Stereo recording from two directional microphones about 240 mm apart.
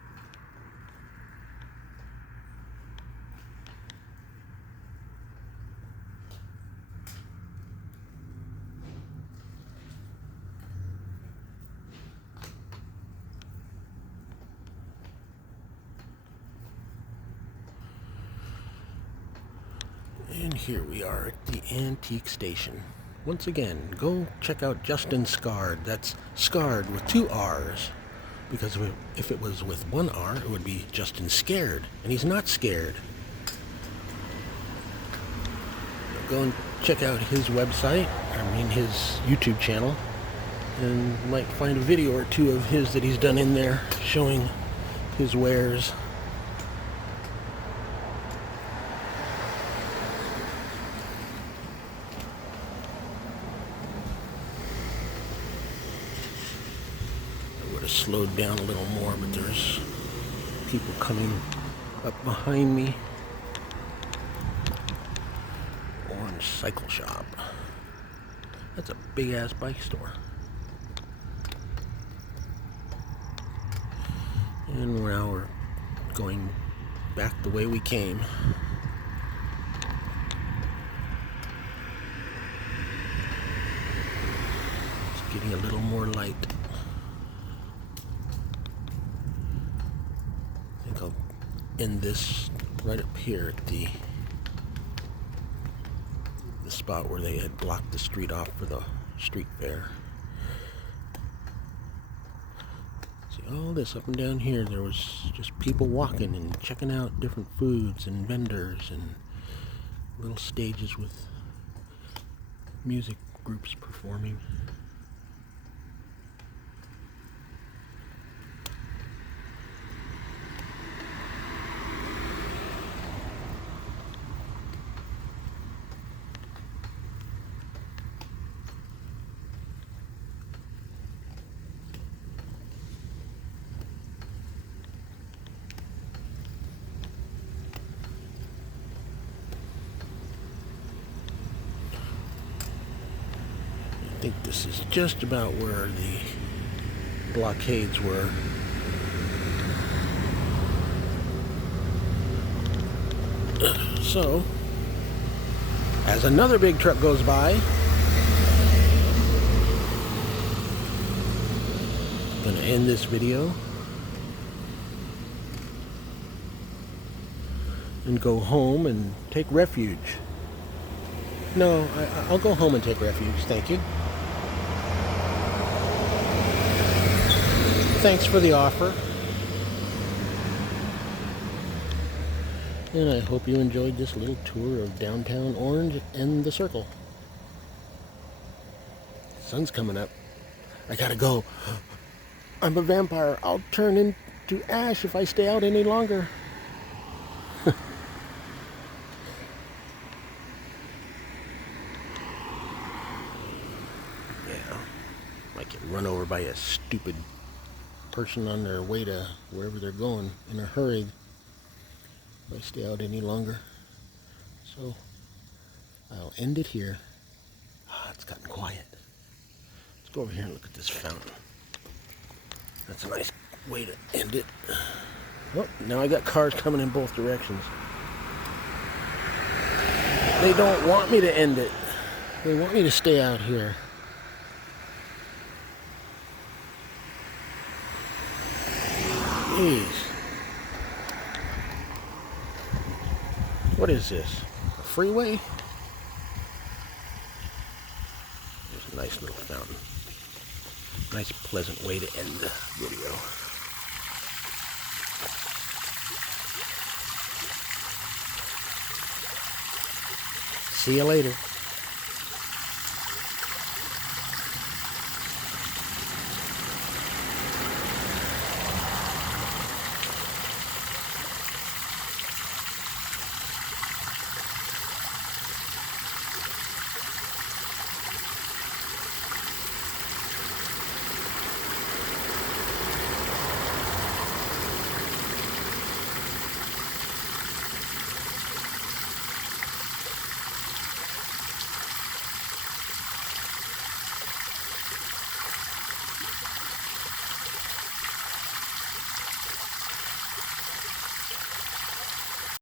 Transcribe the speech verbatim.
And here we are at the antique station. Once again, go check out Justin Scarred. That's Scarred with two R's. Because if it was with one R, it would be Justin Scared. And he's not scared. Go and check out his website, I mean his YouTube channel. And you might find a video or two of his that he's done in there showing his wares. Slowed down a little more, but there's people coming up behind me. Orange Cycle Shop. That's a big ass bike store. And now we're going back the way we came. It's getting a little more light. I'll end this right up here at the the spot where they had blocked the street off for the street fair. See all this up and down here, there was just people walking and checking out different foods and vendors and little stages with music groups performing. I think this is just about where the blockades were. So, as another big truck goes by, I'm gonna end this video. and go home and take refuge. No, I, I'll go home and take refuge, thank you. Thanks for the offer. And I hope you enjoyed this little tour of downtown Orange and the Circle. Sun's coming up. I gotta go. I'm a vampire. I'll turn into ash if I stay out any longer. Yeah. Might get run over by a stupid person on their way to wherever they're going in a hurry if I stay out any longer. So I'll end it here. Ah, it's gotten quiet. Let's go over here and look at this fountain. That's a nice way to end it. Oh, now I got cars coming in both directions. They don't want me to end it. They want me to stay out here. Jeez. What is this? A freeway? There's a nice little fountain. Nice, pleasant way to end the video. See you later.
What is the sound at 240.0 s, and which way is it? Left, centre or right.
Vehicle, right.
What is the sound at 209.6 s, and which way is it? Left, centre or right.
Speech, left.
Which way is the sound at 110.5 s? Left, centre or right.
Centre.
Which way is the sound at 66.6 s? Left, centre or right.
Centre.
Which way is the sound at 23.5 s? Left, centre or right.
Centre.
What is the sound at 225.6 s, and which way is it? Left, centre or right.
Speech, centre.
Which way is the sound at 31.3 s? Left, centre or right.
Centre.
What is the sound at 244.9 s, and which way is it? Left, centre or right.
Speech, centre.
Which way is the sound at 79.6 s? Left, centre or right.
Centre.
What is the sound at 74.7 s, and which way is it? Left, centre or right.
Speech, centre.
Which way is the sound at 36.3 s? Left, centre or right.
Centre.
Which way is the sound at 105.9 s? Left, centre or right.
Centre.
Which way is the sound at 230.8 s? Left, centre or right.
Centre.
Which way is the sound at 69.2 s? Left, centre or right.
Centre.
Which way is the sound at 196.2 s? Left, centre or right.
Right.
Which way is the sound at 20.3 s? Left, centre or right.
Centre.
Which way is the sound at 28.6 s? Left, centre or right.
Centre.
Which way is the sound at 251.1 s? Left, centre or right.
Centre.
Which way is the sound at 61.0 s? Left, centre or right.
Centre.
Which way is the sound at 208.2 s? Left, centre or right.
Left.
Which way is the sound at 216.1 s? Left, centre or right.
Centre.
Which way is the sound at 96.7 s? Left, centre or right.
Centre.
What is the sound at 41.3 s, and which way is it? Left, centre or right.
Speech, centre.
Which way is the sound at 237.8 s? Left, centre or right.
Left.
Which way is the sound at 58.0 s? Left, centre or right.
Left.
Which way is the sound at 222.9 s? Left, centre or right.
Centre.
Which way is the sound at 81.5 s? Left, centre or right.
Left.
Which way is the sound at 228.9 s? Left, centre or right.
Left.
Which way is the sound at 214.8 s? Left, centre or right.
Left.